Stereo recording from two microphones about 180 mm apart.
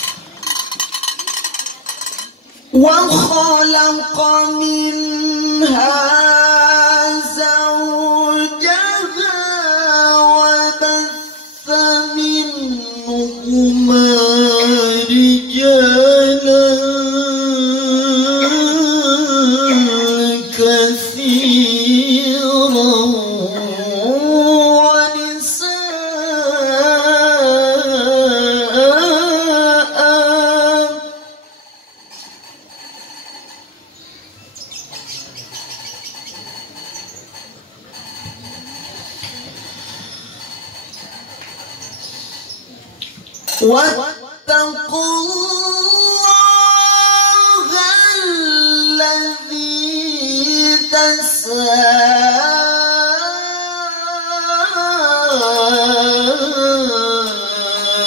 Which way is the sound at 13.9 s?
40° left (ahead or behind).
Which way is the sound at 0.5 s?
25° left (ahead or behind).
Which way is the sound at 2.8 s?
35° left (ahead or behind).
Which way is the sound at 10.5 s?
40° left (ahead or behind).